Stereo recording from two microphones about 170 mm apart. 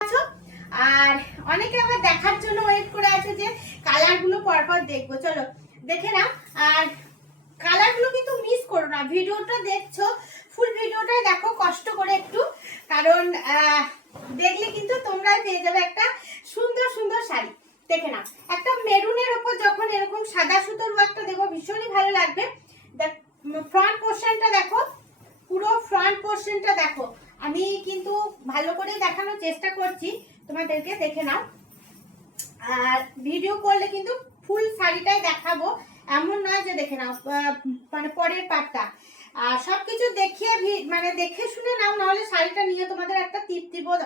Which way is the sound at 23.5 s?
15° left (ahead or behind).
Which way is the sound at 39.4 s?
15° left (ahead or behind).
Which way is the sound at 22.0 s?
10° left (ahead or behind).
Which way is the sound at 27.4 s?
15° left (ahead or behind).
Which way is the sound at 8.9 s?
10° left (ahead or behind).